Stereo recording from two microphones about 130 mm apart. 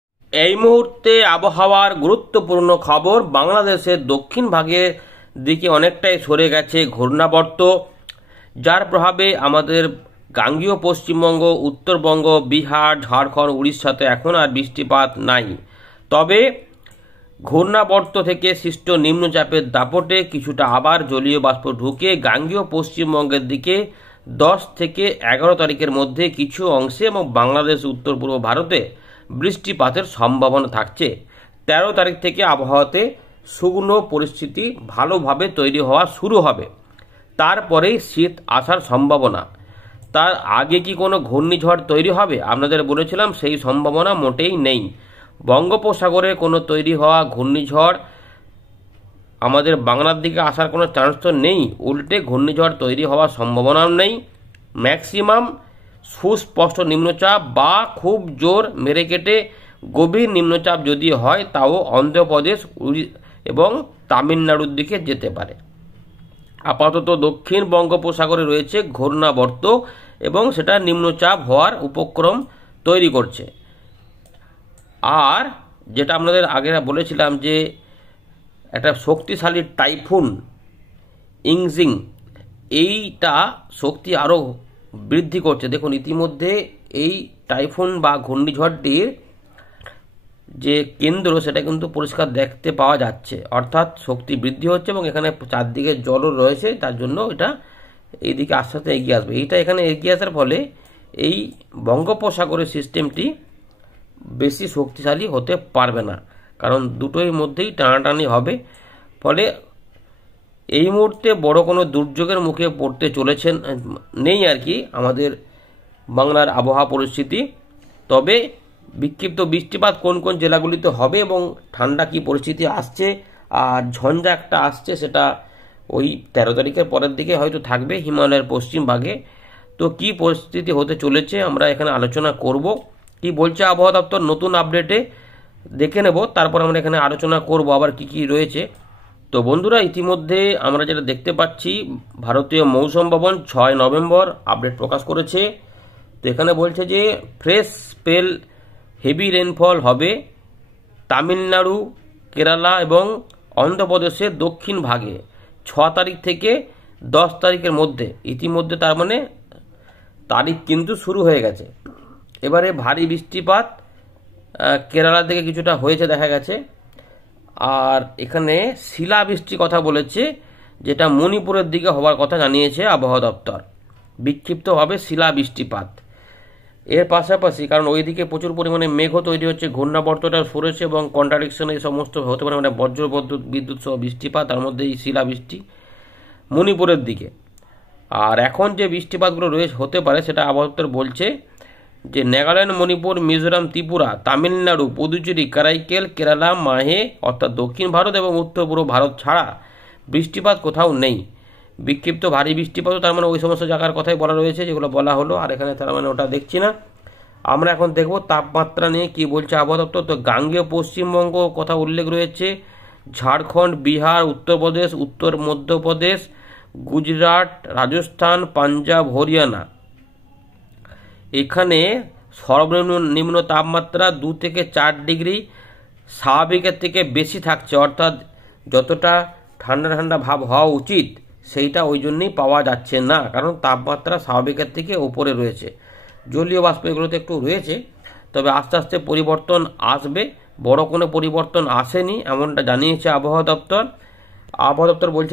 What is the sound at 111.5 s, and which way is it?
Speech, 10° left (ahead or behind).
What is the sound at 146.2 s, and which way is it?
A man's voice, 20° left (ahead or behind).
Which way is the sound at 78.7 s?
10° left (ahead or behind).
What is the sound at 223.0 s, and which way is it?
Speech, 10° left (ahead or behind).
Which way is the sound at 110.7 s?
10° left (ahead or behind).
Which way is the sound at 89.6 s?
15° left (ahead or behind).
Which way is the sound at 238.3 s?
15° left (ahead or behind).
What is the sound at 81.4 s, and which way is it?
A man's voice, 15° left (ahead or behind).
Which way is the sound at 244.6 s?
25° left (ahead or behind).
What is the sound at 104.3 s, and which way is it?
Speech, 25° left (ahead or behind).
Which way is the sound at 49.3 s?
10° left (ahead or behind).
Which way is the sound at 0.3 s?
5° left (ahead or behind).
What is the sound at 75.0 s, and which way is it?
A man's voice, 10° left (ahead or behind).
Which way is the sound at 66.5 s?
10° left (ahead or behind).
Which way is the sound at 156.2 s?
10° left (ahead or behind).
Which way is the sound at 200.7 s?
15° left (ahead or behind).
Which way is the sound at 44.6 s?
10° left (ahead or behind).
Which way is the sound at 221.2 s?
10° left (ahead or behind).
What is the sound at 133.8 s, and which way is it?
A man's voice, 10° left (ahead or behind).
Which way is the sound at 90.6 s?
10° left (ahead or behind).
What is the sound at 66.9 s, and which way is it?
A man's voice, 10° left (ahead or behind).